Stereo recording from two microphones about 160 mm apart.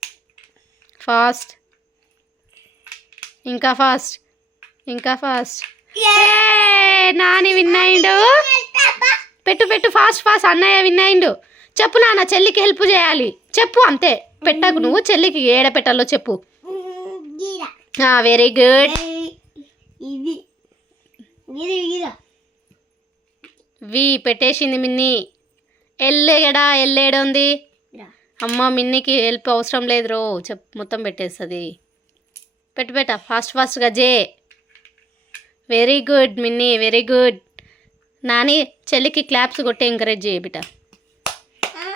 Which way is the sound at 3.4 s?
15° left (ahead or behind).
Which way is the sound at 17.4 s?
10° left (ahead or behind).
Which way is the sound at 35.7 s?
10° left (ahead or behind).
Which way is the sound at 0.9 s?
15° left (ahead or behind).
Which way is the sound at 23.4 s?
10° left (ahead or behind).